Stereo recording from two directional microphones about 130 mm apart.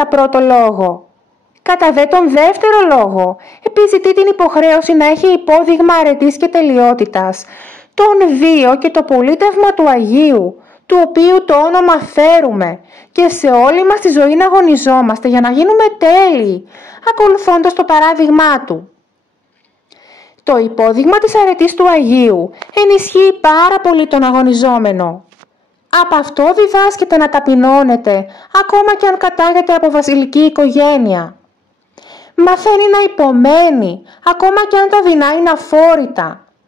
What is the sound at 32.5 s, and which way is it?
A woman's voice, 30° left (ahead or behind).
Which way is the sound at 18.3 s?
25° left (ahead or behind).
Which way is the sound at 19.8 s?
30° left (ahead or behind).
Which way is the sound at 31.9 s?
30° left (ahead or behind).